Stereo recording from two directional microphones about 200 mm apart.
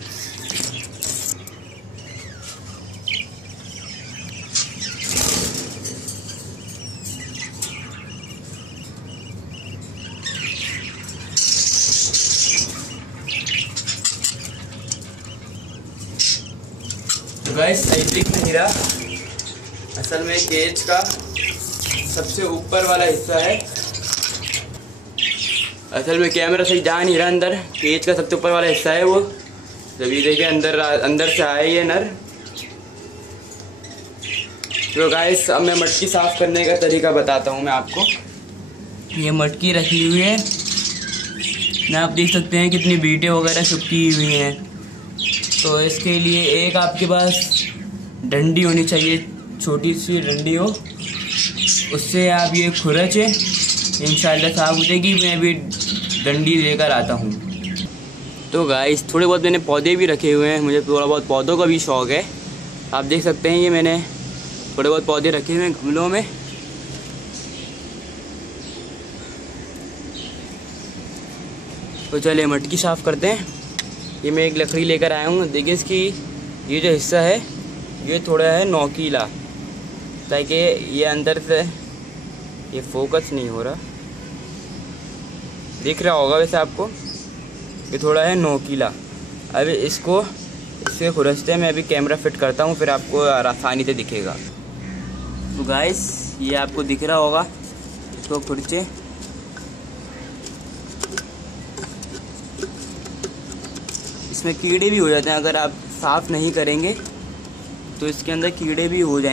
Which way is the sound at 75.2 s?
15° right (ahead or behind).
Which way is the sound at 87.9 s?
10° right (ahead or behind).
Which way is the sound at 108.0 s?
10° left (ahead or behind).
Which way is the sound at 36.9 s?
15° left (ahead or behind).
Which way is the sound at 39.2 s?
10° left (ahead or behind).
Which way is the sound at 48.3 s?
10° left (ahead or behind).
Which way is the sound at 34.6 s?
10° left (ahead or behind).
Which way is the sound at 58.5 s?
Centre (ahead or behind).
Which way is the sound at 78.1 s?
15° right (ahead or behind).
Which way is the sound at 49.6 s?
25° left (ahead or behind).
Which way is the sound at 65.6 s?
Centre (ahead or behind).